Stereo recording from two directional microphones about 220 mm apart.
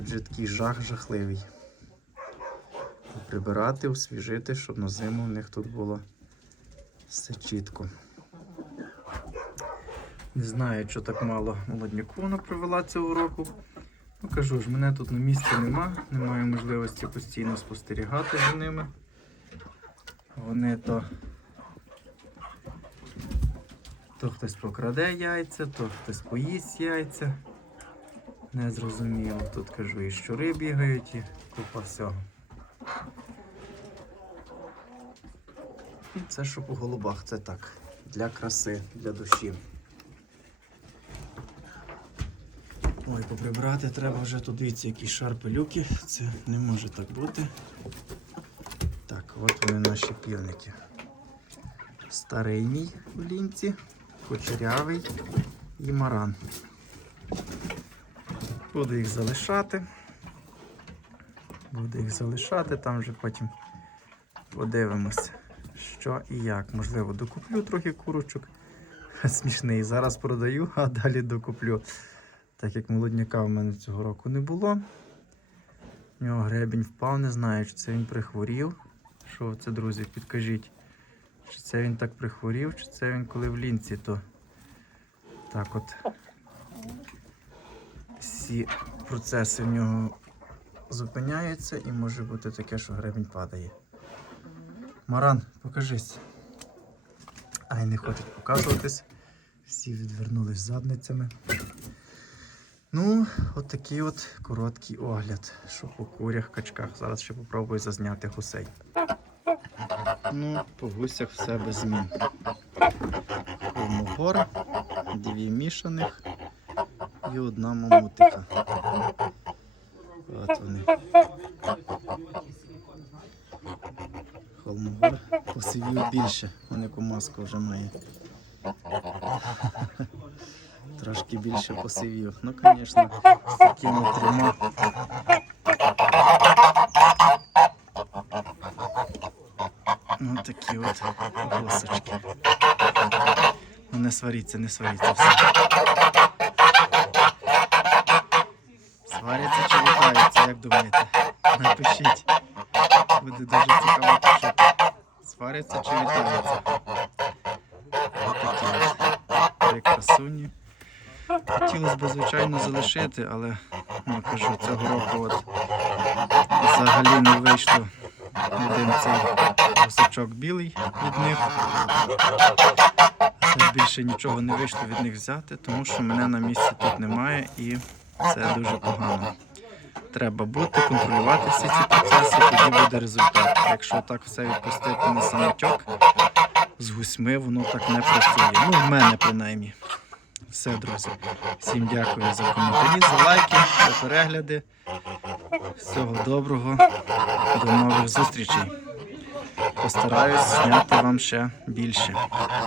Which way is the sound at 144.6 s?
Centre (ahead or behind).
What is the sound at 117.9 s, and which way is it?
Speech, centre (ahead or behind).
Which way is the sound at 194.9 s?
5° right (ahead or behind).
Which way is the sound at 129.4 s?
20° right (ahead or behind).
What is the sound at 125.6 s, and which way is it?
Neigh, 20° right (ahead or behind).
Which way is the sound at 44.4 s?
30° right (ahead or behind).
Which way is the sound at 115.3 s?
20° right (ahead or behind).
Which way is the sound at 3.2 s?
15° right (ahead or behind).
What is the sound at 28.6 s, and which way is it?
Speech, 10° left (ahead or behind).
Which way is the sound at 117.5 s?
20° right (ahead or behind).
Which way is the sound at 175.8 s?
Centre (ahead or behind).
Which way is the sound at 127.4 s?
20° right (ahead or behind).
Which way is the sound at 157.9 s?
5° right (ahead or behind).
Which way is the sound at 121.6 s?
20° left (ahead or behind).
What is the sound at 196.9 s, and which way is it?
Honk, 15° right (ahead or behind).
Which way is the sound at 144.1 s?
Centre (ahead or behind).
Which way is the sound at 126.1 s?
25° right (ahead or behind).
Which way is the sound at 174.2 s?
Centre (ahead or behind).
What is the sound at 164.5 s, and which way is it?
Speech, 20° right (ahead or behind).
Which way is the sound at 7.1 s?
15° right (ahead or behind).